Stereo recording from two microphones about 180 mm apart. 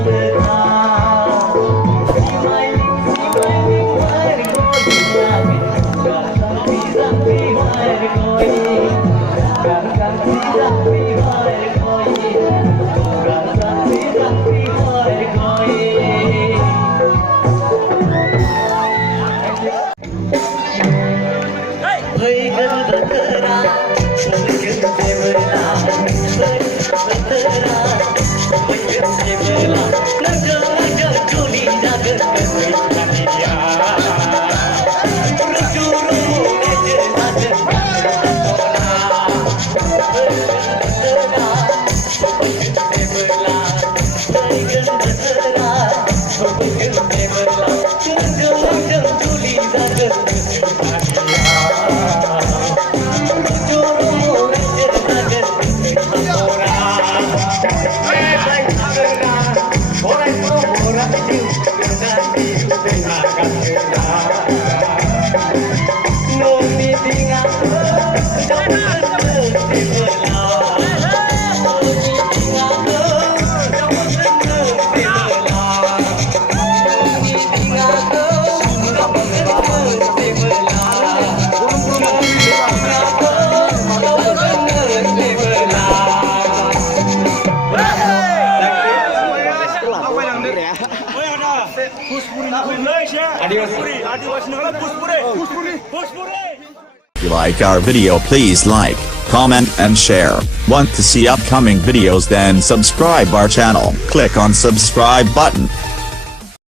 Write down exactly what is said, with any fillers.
If you like our video, please like, comment and share. Want to see upcoming videos, then subscribe our channel. Click on subscribe button.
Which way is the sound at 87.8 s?
Centre (ahead or behind).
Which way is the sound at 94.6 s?
15° right (ahead or behind).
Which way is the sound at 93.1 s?
25° right (ahead or behind).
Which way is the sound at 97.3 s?
Centre (ahead or behind).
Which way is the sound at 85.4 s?
35° right (ahead or behind).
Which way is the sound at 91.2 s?
40° right (ahead or behind).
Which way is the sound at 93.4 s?
35° right (ahead or behind).